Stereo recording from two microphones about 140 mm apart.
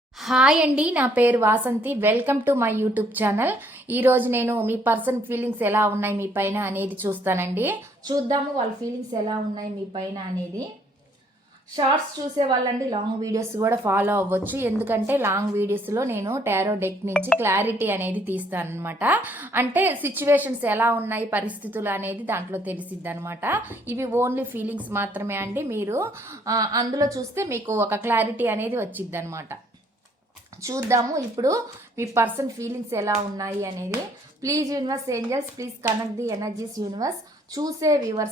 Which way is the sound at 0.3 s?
5° right (ahead or behind).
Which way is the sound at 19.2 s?
10° right (ahead or behind).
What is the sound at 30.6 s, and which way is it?
A woman's voice, 20° right (ahead or behind).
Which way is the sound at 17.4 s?
15° right (ahead or behind).